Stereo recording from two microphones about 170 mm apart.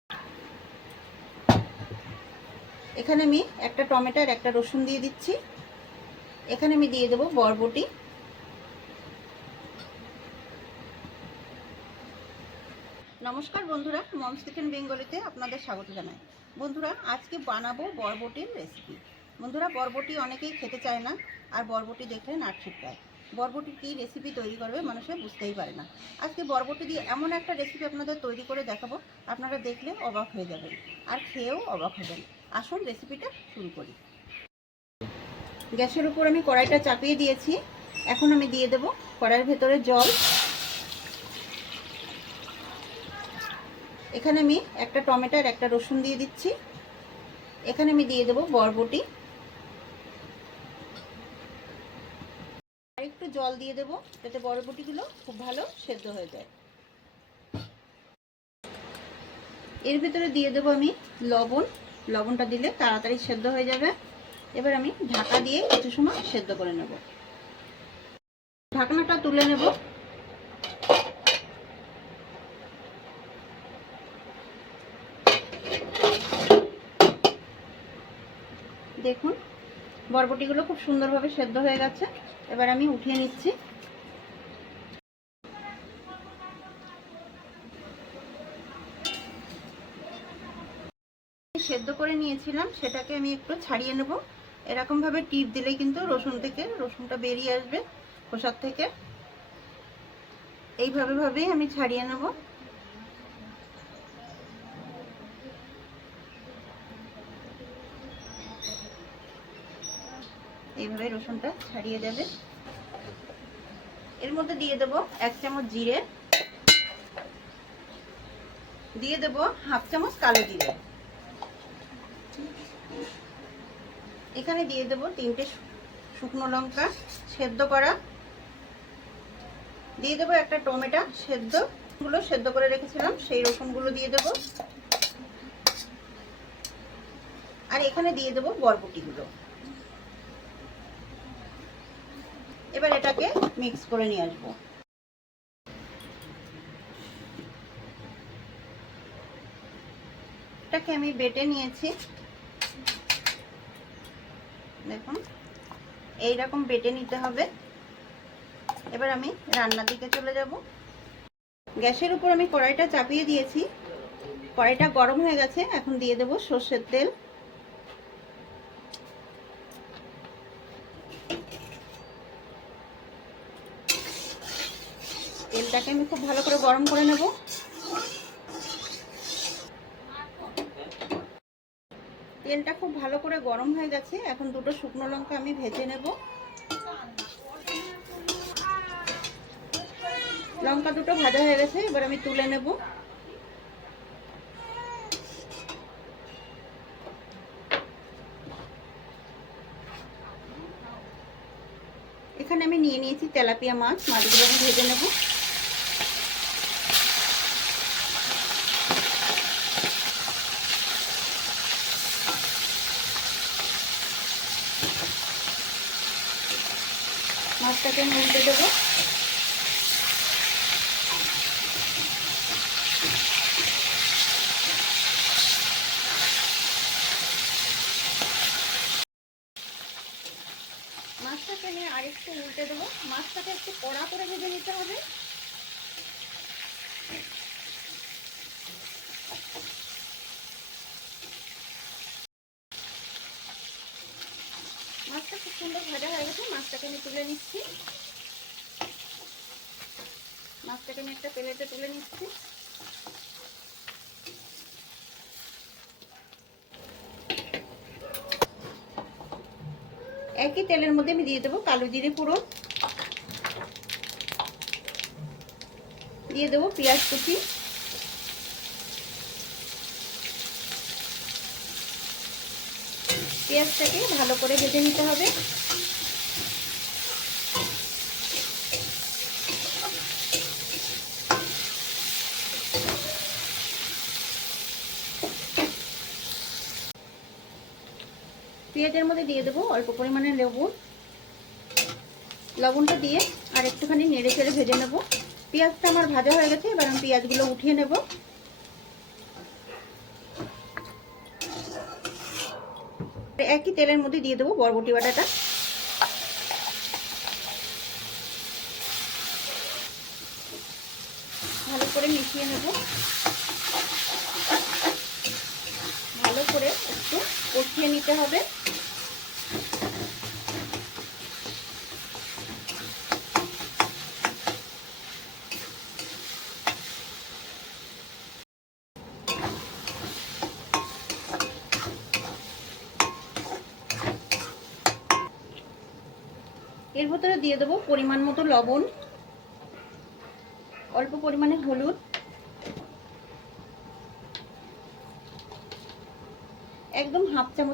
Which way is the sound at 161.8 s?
40° left (ahead or behind).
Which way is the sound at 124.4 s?
20° right (ahead or behind).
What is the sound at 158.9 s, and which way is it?
Speech, centre (ahead or behind).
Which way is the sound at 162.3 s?
40° left (ahead or behind).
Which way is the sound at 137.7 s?
15° right (ahead or behind).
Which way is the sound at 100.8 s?
15° right (ahead or behind).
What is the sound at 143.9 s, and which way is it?
Speech, 5° right (ahead or behind).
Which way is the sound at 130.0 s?
15° right (ahead or behind).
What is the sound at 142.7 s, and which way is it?
A woman's voice, 20° right (ahead or behind).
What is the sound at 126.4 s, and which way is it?
A woman's voice, 20° right (ahead or behind).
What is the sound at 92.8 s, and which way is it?
A woman's voice, 10° right (ahead or behind).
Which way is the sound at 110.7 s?
5° right (ahead or behind).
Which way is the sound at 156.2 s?
Centre (ahead or behind).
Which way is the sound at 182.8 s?
40° left (ahead or behind).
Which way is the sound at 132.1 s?
20° right (ahead or behind).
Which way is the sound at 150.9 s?
15° right (ahead or behind).